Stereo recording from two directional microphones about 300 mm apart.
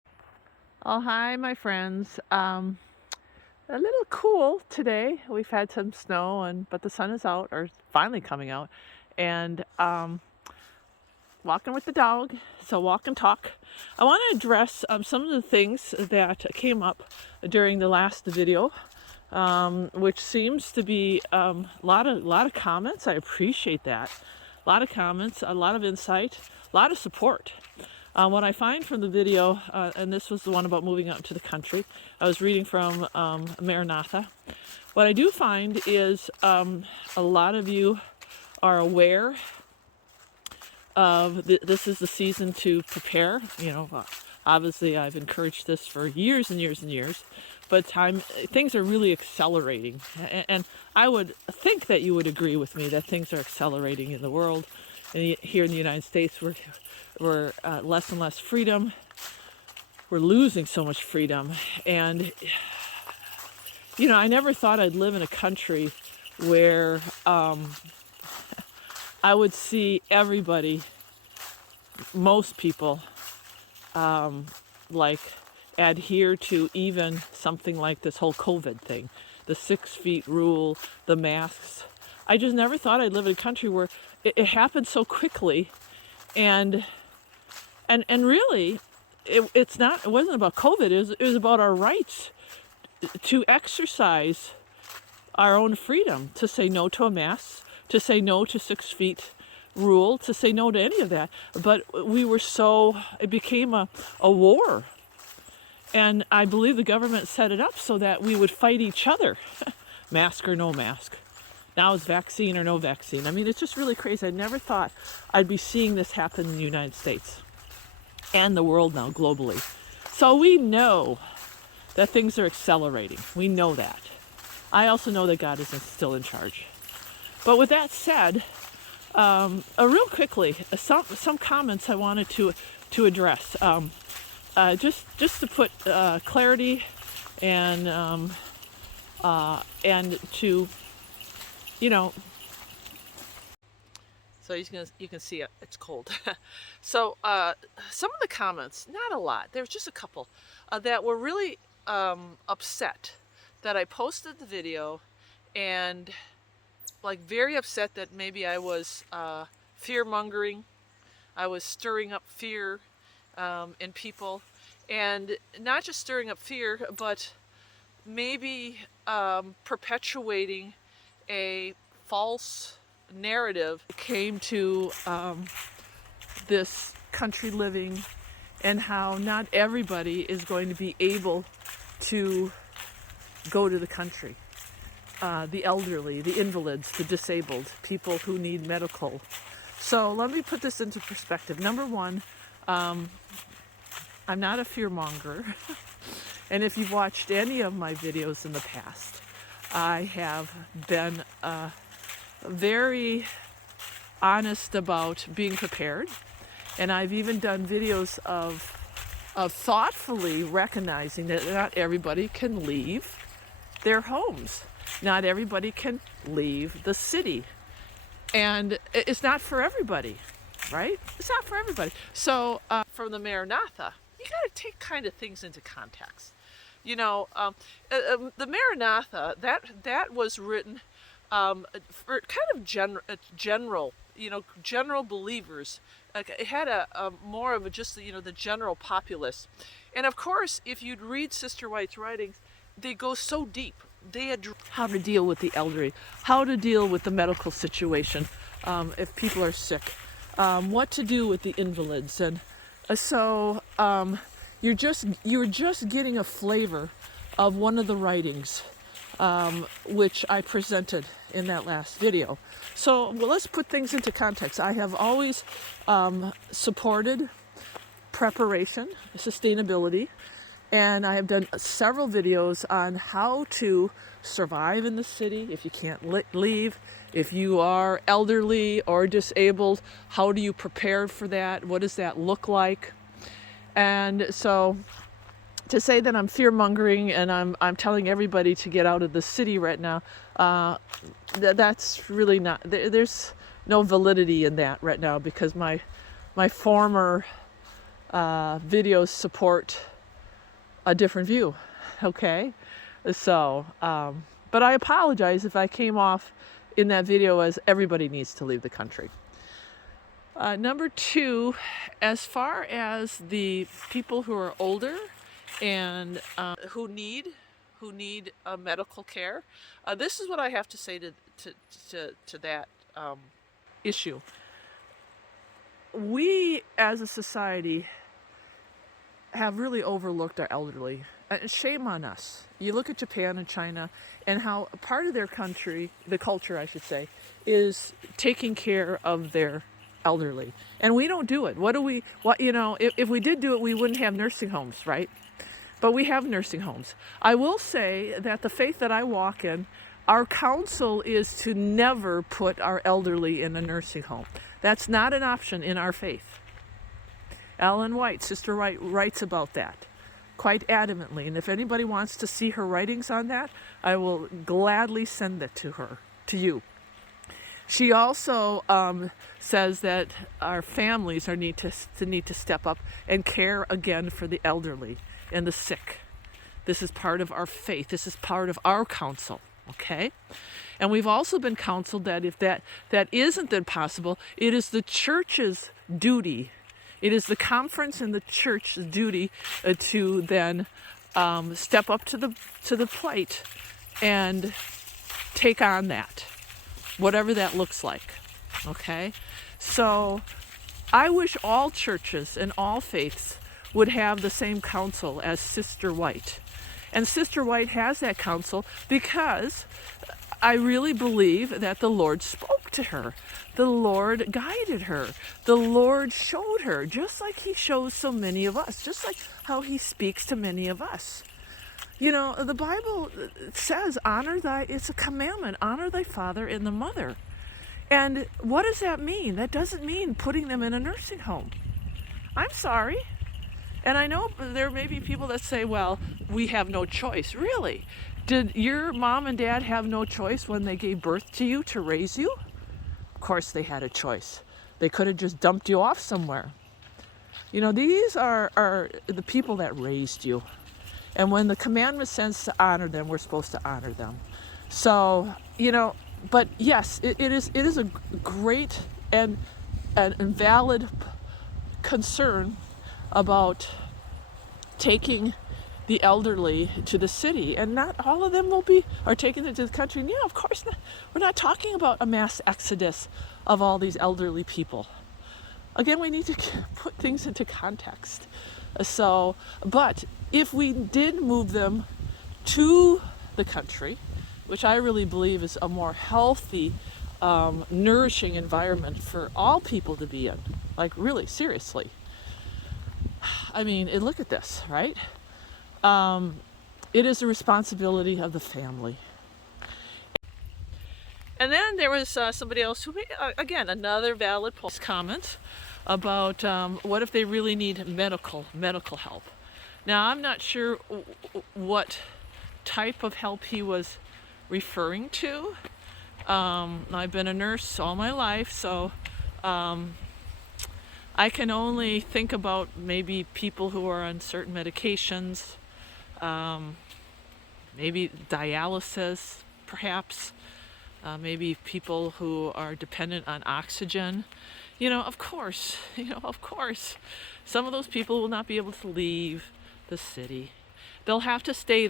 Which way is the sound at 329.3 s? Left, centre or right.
Centre.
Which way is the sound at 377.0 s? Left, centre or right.
Centre.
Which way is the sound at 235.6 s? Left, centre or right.
Centre.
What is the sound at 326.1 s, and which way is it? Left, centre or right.
Speech, centre.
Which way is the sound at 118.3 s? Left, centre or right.
Left.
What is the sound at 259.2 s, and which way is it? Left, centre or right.
Speech, centre.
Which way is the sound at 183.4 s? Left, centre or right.
Centre.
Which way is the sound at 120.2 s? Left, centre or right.
Centre.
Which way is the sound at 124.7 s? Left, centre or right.
Centre.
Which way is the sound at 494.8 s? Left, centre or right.
Centre.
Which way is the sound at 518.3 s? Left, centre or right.
Centre.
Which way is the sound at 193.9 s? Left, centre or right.
Centre.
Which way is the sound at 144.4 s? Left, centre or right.
Centre.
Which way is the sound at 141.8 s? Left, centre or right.
Left.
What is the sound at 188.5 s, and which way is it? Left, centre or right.
Speech, centre.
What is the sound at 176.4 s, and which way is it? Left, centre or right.
Speech, centre.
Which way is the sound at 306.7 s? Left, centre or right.
Centre.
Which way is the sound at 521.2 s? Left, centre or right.
Centre.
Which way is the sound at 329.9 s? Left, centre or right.
Centre.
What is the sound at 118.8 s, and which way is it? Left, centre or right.
Speech, left.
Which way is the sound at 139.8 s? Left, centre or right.
Left.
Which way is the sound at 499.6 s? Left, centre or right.
Centre.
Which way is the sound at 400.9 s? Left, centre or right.
Centre.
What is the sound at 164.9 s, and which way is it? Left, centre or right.
Speech, centre.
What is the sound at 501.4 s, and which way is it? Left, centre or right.
Speech, centre.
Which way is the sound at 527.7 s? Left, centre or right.
Centre.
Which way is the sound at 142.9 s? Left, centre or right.
Right.